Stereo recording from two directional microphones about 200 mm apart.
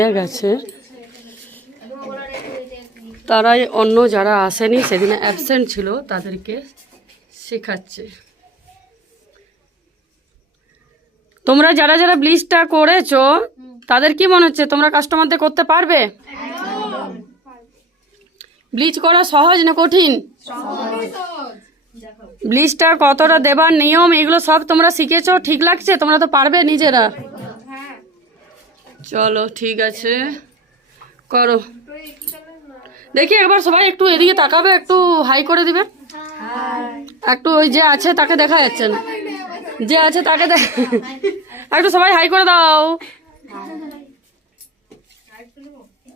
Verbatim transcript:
গেছে তারাই অন্য যারা আসেনি সেদিনে অ্যাবসেন্ট ছিল তাদেরকে শেখাচ্ছে। তোমরা যারা যারা ব্লিচটা করেছো তাদের কি মনে হচ্ছে তোমরা কাস্টমারদের করতে পারবে? ব্লিচ করা সহজ না কঠিন? ব্লিচটা কতটা দেবার নিয়ম এগুলো সব তোমরা শিখেছো, ঠিক লাগছে? তোমরা তো পারবে নিজেরা। চলো ঠিক আছে করো। দেখি একবার সবাই একটু এদিকে তাকাবে, একটু হাই করে দিবে, একটু ওই যে আছে তাকে দেখা যাচ্ছে না, যে আছে তাকে একটু সবাই হাই করে দাও।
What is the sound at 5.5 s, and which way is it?
Speech, 40° right (ahead or behind).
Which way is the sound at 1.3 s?
10° left (ahead or behind).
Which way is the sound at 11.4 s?
10° right (ahead or behind).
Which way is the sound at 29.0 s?
35° right (ahead or behind).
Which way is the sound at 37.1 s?
15° right (ahead or behind).